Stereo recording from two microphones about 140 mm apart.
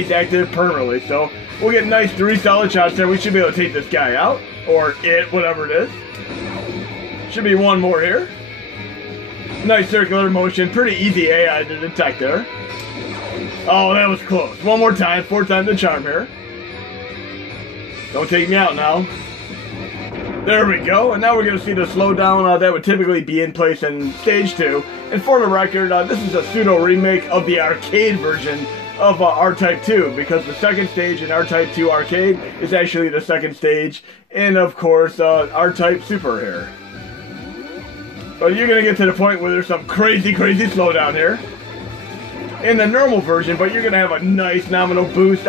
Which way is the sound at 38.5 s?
50° left (ahead or behind).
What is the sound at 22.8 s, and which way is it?
A man's voice, 45° left (ahead or behind).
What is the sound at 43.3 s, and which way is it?
A man's voice, 35° left (ahead or behind).